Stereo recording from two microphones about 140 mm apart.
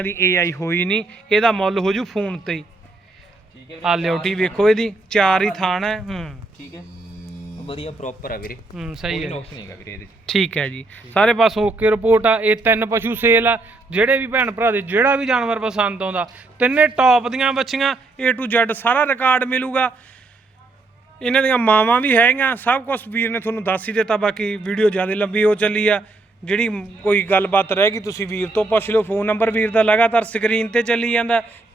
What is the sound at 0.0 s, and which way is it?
Speech, 20° left (ahead or behind).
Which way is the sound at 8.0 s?
90° left.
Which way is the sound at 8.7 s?
5° right (ahead or behind).